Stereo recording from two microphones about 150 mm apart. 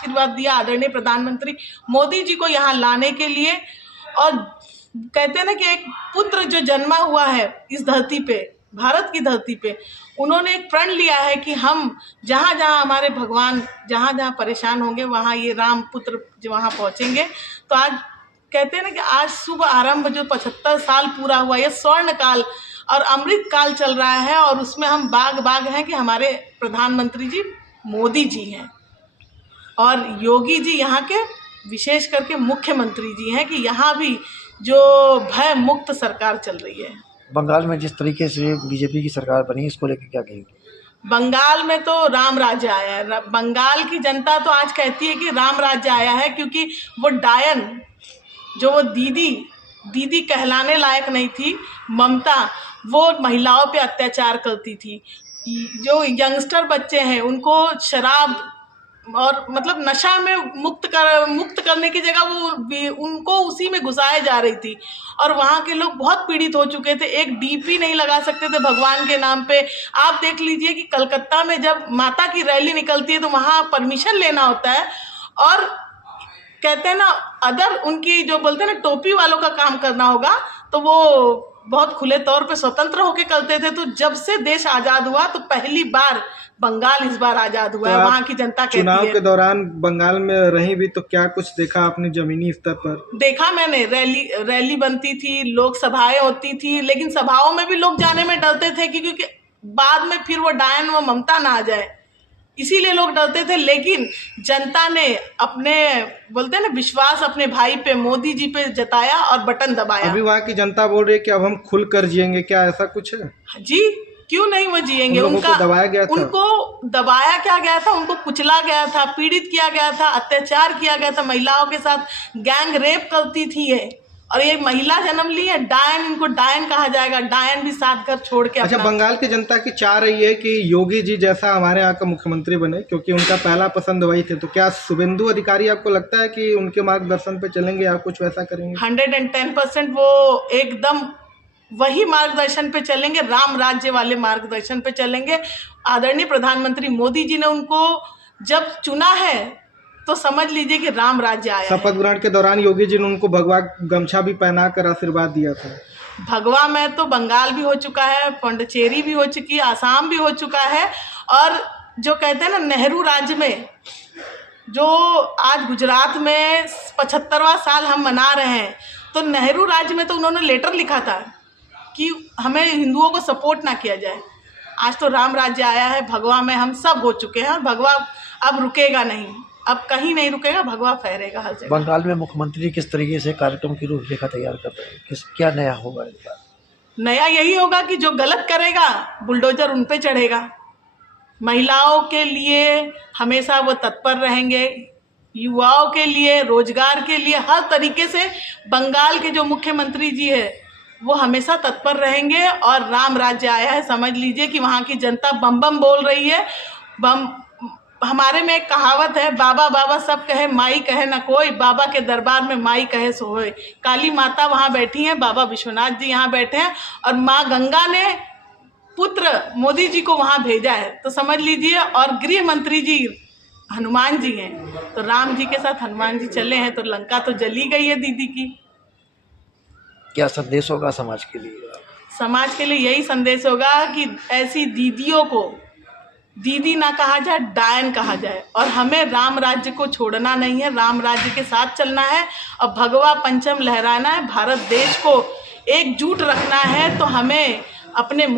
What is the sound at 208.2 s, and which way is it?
A man's voice, 10° right (ahead or behind).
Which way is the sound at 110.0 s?
50° right (ahead or behind).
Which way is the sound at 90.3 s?
45° right (ahead or behind).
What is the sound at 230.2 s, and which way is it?
Speech, 5° left (ahead or behind).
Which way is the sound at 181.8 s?
5° left (ahead or behind).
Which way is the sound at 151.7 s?
50° right (ahead or behind).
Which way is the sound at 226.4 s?
50° right (ahead or behind).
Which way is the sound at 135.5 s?
50° right (ahead or behind).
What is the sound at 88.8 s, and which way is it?
Speech, 45° right (ahead or behind).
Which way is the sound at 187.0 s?
10° right (ahead or behind).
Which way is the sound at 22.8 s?
10° right (ahead or behind).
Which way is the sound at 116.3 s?
10° right (ahead or behind).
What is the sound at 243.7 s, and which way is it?
A man's voice, 10° right (ahead or behind).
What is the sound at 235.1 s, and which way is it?
A man's voice, 10° right (ahead or behind).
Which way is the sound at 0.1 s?
10° right (ahead or behind).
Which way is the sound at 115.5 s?
50° right (ahead or behind).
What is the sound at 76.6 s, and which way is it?
A woman's voice, 15° right (ahead or behind).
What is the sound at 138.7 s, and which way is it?
A man's voice, 15° right (ahead or behind).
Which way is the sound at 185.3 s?
5° left (ahead or behind).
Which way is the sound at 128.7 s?
50° right (ahead or behind).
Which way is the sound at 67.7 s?
10° right (ahead or behind).